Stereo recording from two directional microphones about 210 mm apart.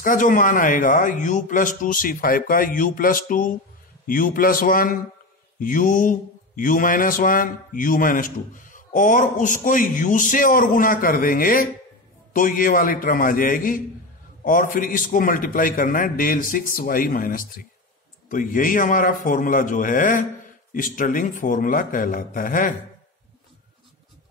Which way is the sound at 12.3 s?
40° left (ahead or behind).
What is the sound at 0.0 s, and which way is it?
A man's voice, 40° left (ahead or behind).